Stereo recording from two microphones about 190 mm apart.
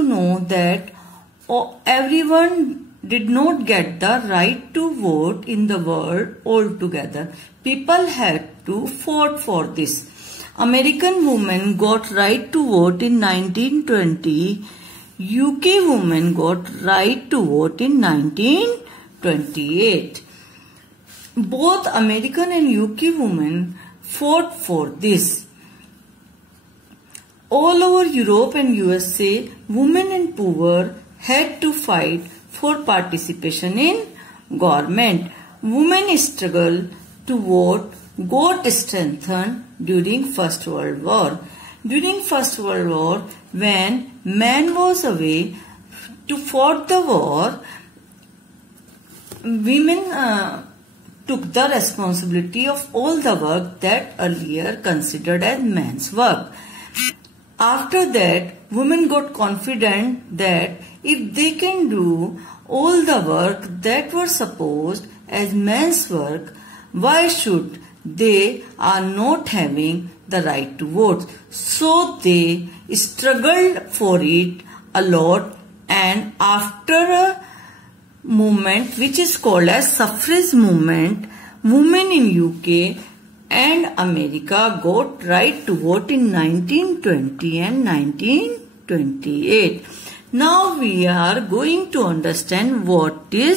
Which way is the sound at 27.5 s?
15° right (ahead or behind).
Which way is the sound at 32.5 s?
60° right (ahead or behind).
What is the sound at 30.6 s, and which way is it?
Speech, 55° right (ahead or behind).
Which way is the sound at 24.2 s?
15° right (ahead or behind).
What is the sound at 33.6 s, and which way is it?
A woman's voice, 15° right (ahead or behind).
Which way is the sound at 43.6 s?
15° right (ahead or behind).